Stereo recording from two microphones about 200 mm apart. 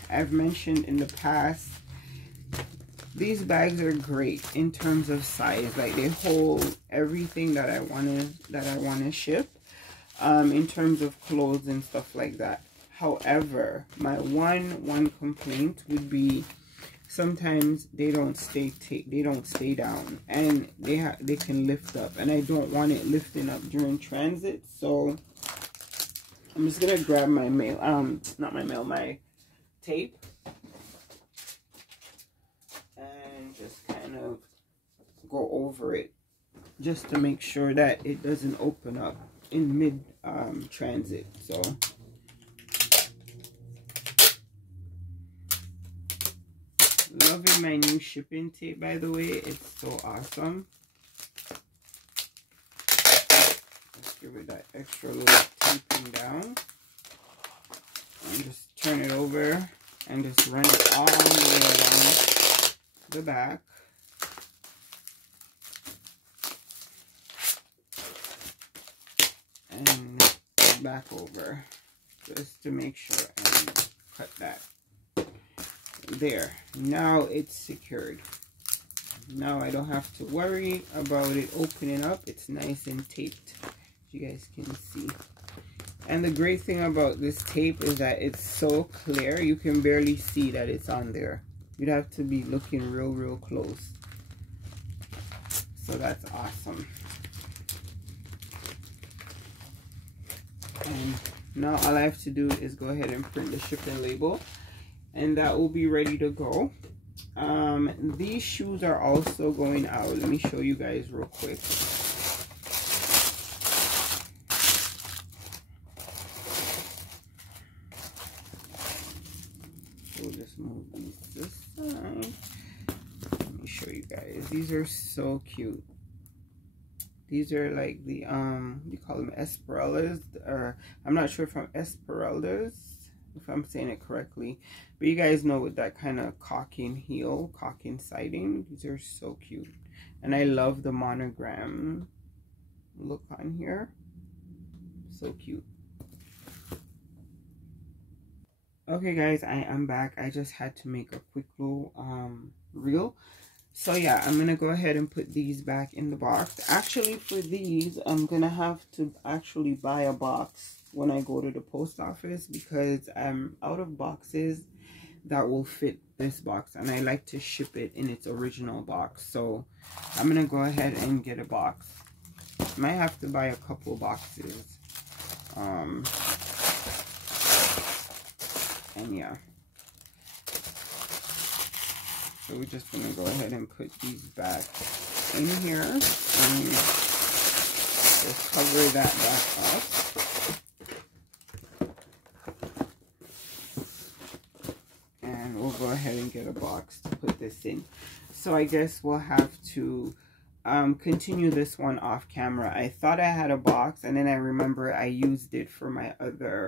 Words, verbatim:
I've mentioned in the past, these bags are great in terms of size. Like, they hold everything that I want to that I want to ship, um, in terms of clothes and stuff like that. However, my one one complaint would be sometimes they don't stay take they don't stay down, and they ha they can lift up, and I don't want it lifting up during transit. So I'm just gonna grab my mail um not my mail my tape and just kind of go over it just to make sure that it doesn't open up in mid um transit. So loving my new shipping tape, by the way. It's so awesome. Let's give it that extra little taping down. And just turn it over and just run it all the way along the back. And back over. Just to make sure and cut that. There, now it's secured. Now I don't have to worry about it opening up. It's nice and taped, you guys can see. And the great thing about this tape is that it's so clear, you can barely see that it's on there. You'd have to be looking real real close. So that's awesome. And now all I have to do is go ahead and print the shipping label, and that will be ready to go. Um, these shoes are also going out. Let me show you guys real quick. We'll just move these to the side. Let me show you guys. These are so cute. These are like the, um, we call them Esmeraldas, or I'm not sure if I'm Esmeraldas, if I'm saying it correctly, but you guys know, with that kind of cocking heel, cocking siding. These are so cute, and I love the monogram look on here. So cute. Okay guys, I am back. I just had to make a quick little um reel. So yeah, I'm gonna go ahead and put these back in the box. Actually, for these, I'm gonna have to actually buy a box when I go to the post office, because I'm out of boxes that will fit this box, and I like to ship it in its original box. So I'm gonna go ahead and get a box. Might have to buy a couple boxes. Um, and yeah. So we're just gonna go ahead and put these back in here and just cover that back up. And we'll go ahead and get a box to put this in. So I guess we'll have to um, continue this one off camera. I thought I had a box, and then I remember I used it for my other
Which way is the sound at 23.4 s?
35° left (ahead or behind).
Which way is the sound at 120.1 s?
40° left (ahead or behind).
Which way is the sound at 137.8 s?
45° left (ahead or behind).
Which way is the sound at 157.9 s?
20° left (ahead or behind).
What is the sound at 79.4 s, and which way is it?
Speech, 45° left (ahead or behind).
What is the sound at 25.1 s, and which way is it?
Crumpling, 10° left (ahead or behind).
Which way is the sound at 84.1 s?
40° left (ahead or behind).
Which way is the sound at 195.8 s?
40° left (ahead or behind).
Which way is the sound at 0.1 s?
45° left (ahead or behind).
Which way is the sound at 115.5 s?
15° left (ahead or behind).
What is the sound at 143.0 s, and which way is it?
Speech, 45° left (ahead or behind).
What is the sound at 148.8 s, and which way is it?
Speech, 45° left (ahead or behind).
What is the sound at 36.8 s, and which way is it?
Speech, 55° left (ahead or behind).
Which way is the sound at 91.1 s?
45° left (ahead or behind).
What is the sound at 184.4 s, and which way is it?
Speech, 15° left (ahead or behind).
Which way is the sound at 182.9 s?
30° left (ahead or behind).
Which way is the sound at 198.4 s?
45° left (ahead or behind).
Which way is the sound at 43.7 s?
40° left (ahead or behind).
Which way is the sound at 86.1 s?
45° left (ahead or behind).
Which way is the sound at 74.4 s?
50° left (ahead or behind).